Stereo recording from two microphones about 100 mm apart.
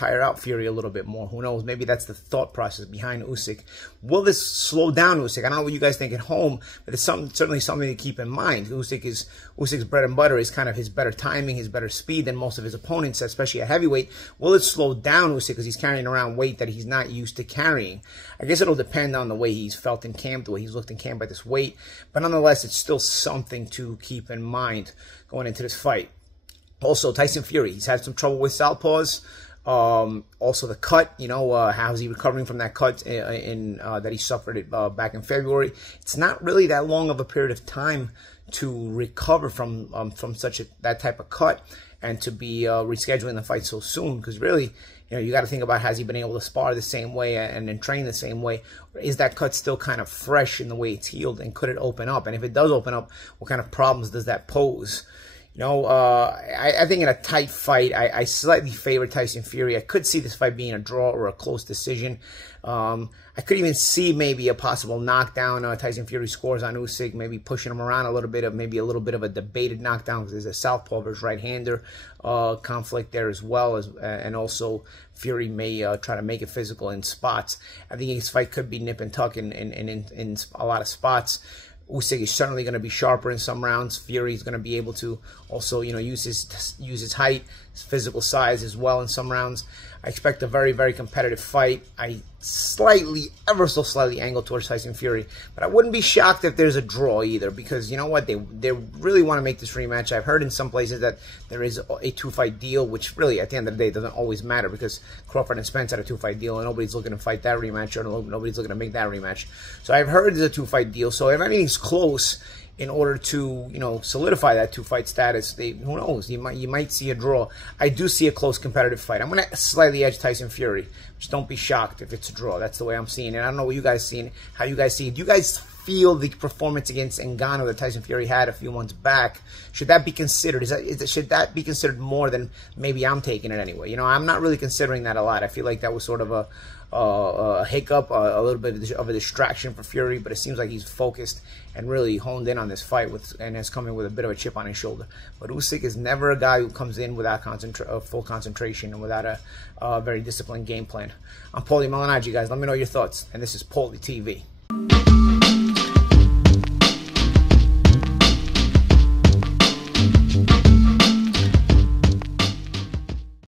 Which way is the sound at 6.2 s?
60° left (ahead or behind).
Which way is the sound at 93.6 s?
45° left (ahead or behind).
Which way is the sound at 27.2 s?
40° left (ahead or behind).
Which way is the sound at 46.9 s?
45° left (ahead or behind).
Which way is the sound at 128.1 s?
35° left (ahead or behind).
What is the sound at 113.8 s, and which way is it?
Speech, 50° left (ahead or behind).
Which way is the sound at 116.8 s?
50° left (ahead or behind).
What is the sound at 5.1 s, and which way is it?
Speech, 50° left (ahead or behind).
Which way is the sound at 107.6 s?
35° left (ahead or behind).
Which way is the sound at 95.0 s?
35° left (ahead or behind).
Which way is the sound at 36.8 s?
55° left (ahead or behind).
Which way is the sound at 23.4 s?
40° left (ahead or behind).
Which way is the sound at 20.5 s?
35° left (ahead or behind).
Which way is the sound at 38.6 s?
55° left (ahead or behind).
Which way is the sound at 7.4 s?
45° left (ahead or behind).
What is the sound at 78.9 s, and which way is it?
Speech, 50° left (ahead or behind).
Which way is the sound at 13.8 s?
45° left (ahead or behind).